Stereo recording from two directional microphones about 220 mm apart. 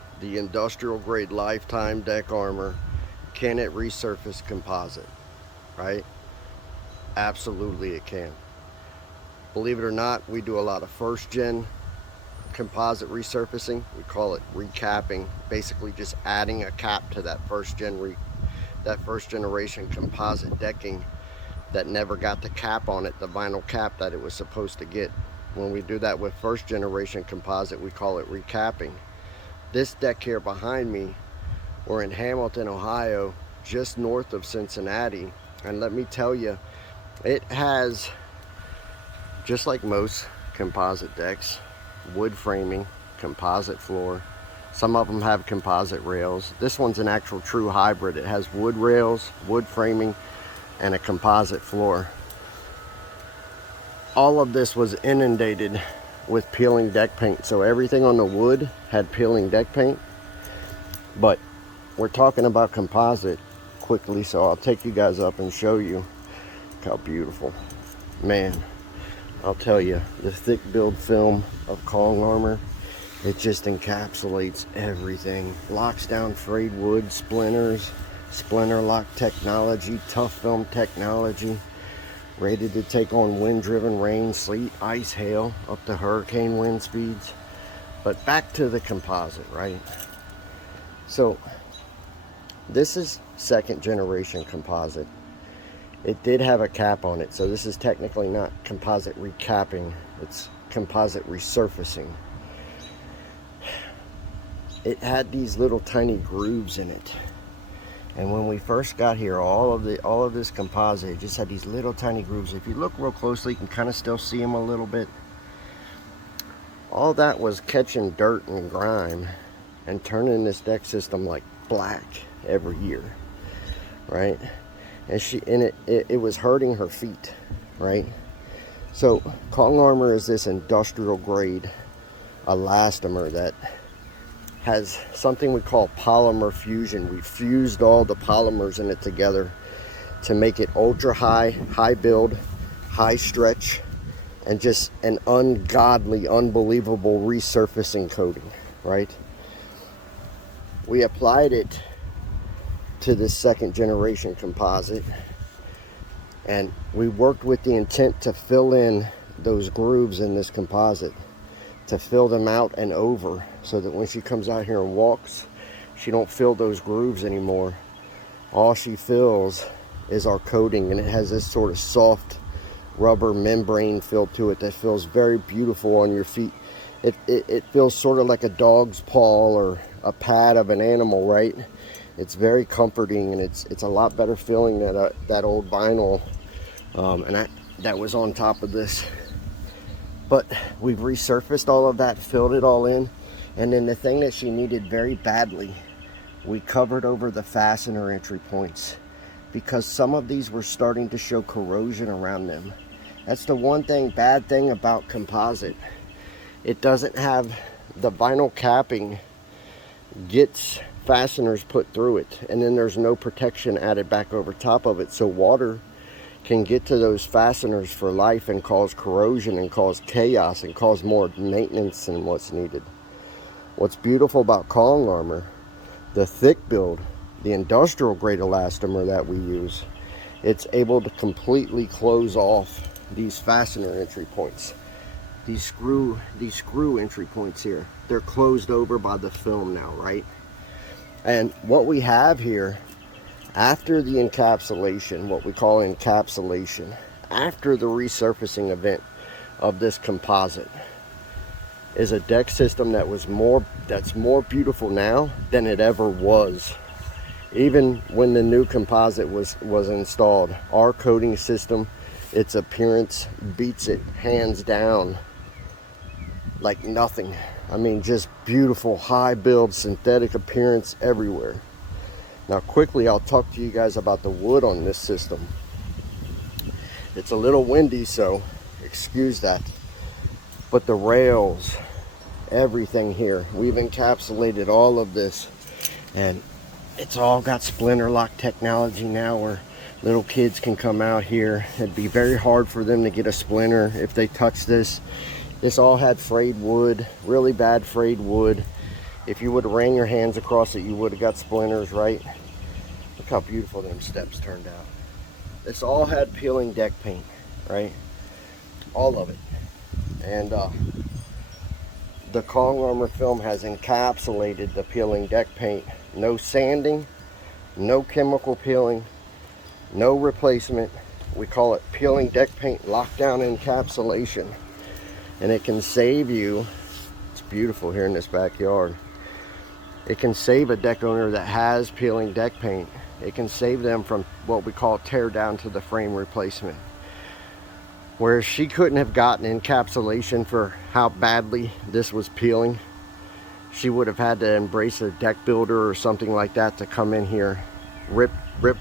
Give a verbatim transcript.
the industrial grade lifetime deck armor, can it resurface composite, right? Absolutely it can. Believe it or not, we do a lot of first gen composite resurfacing. We call it recapping, basically just adding a cap to that first gen re that first generation composite decking that never got the cap on it, the vinyl cap that it was supposed to get. When we do that with first generation composite, we call it recapping. This deck here behind me, we're in Hamilton, Ohio, just north of Cincinnati, and let me tell you, it has, just like most composite decks, wood framing, composite floor. Some of them have composite rails. This one's an actual true hybrid. It has wood rails, wood framing, and a composite floor. All of this was inundated with peeling deck paint, so everything on the wood had peeling deck paint. But we're talking about composite quickly, so I'll take you guys up and show you. Look how beautiful. Man, I'll tell you, the thick build film of Kong armor, it just encapsulates everything. Locks down frayed wood, splinters, splinter lock technology, tough film technology, rated to take on wind-driven rain, sleet, ice, hail, up to hurricane wind speeds. But back to the composite, right? So this is second generation composite. It did have a cap on it, so this is technically not composite recapping, it's composite resurfacing. It had these little tiny grooves in it, and when we first got here, all of the all of this composite just had these little tiny grooves. If you look real closely, you can kind of still see them a little bit. All that was catching dirt and grime and turning this deck system like black every year, right? And she and it, it it was hurting her feet, right? So Kong armor is this industrial grade elastomer that has something we call polymer fusion. We fused all the polymers in it together to make it ultra high, high build, high stretch, and just an ungodly, unbelievable resurfacing coating, right? We applied it to this second generation composite, and we worked with the intent to fill in those grooves in this composite, to fill them out and over, so that when she comes out here and walks, she don't fill those grooves anymore. All she fills is our coating, and it has this sort of soft rubber membrane feel to it that feels very beautiful on your feet. It, it, it feels sort of like a dog's paw or a pad of an animal, right? It's very comforting, and it's it's a lot better feeling than a, that old vinyl um, and I, that was on top of this. But we've resurfaced all of that, filled it all in, and then the thing that she needed very badly, we covered over the fastener entry points because some of these were starting to show corrosion around them. That's the one thing, bad thing about composite. It doesn't have the vinyl capping gets fasteners put through it, and then there's no protection added back over top of it, so water can get to those fasteners for life and cause corrosion and cause chaos and cause more maintenance than what's needed. What's beautiful about Kong Armor, the thick build, the industrial grade elastomer that we use, it's able to completely close off these fastener entry points. These screw, these screw entry points here, they're closed over by the film now, right? And what we have here, after the encapsulation, what we call encapsulation, after the resurfacing event of this composite, is a deck system that was more, that's more beautiful now than it ever was. Even when the new composite was, was installed, our coating system, its appearance beats it hands down like nothing. I mean, just beautiful, high build, synthetic appearance everywhere. Now quickly, I'll talk to you guys about the wood on this system. It's a little windy, so excuse that. But the rails, everything here, we've encapsulated all of this, and it's all got splinter lock technology now where little kids can come out here. It'd be very hard for them to get a splinter if they touch this. This all had frayed wood, really bad frayed wood. If you would have ran your hands across it, you would have got splinters, right? Look how beautiful them steps turned out. This all had peeling deck paint, right? All of it. And uh, the Kong Armor film has encapsulated the peeling deck paint. No sanding, no chemical peeling, no replacement. We call it peeling deck paint lockdown encapsulation. And it can save you, it's beautiful here in this backyard. It can save a deck owner that has peeling deck paint. It can save them from what we call tear down to the frame replacement. Whereas she couldn't have gotten encapsulation for how badly this was peeling. She would have had to embrace a deck builder or something like that to come in here, rip, rip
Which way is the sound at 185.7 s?
25° left (ahead or behind).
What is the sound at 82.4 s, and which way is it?
Speech, 20° left (ahead or behind).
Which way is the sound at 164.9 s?
35° left (ahead or behind).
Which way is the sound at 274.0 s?
35° left (ahead or behind).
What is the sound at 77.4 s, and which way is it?
Speech, 65° left (ahead or behind).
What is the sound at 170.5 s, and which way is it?
Speech, 20° left (ahead or behind).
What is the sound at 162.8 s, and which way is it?
Speech, 20° left (ahead or behind).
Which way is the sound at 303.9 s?
10° left (ahead or behind).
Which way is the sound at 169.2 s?
30° left (ahead or behind).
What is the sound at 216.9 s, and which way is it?
Speech, 30° left (ahead or behind).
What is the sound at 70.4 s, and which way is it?
Speech, 60° left (ahead or behind).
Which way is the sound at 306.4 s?
10° left (ahead or behind).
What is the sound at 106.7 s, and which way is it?
Speech, 25° left (ahead or behind).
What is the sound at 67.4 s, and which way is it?
Speech, 30° left (ahead or behind).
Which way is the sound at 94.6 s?
30° left (ahead or behind).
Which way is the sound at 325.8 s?
10° left (ahead or behind).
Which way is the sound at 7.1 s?
Centre (ahead or behind).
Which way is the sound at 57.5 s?
90° left.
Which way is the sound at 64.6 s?
10° left (ahead or behind).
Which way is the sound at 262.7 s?
20° left (ahead or behind).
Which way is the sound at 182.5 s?
35° left (ahead or behind).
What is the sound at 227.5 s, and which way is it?
Speech, 25° left (ahead or behind).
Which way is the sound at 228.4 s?
25° left (ahead or behind).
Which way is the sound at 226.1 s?
15° left (ahead or behind).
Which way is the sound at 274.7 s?
15° left (ahead or behind).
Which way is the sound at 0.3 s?
Centre (ahead or behind).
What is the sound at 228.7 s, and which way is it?
Speech, 15° left (ahead or behind).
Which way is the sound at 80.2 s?
45° left (ahead or behind).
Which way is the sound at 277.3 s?
30° left (ahead or behind).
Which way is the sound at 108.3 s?
50° left (ahead or behind).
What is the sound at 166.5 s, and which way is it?
Speech, 30° left (ahead or behind).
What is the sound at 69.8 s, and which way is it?
Speech, 10° left (ahead or behind).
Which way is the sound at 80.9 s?
70° left (ahead or behind).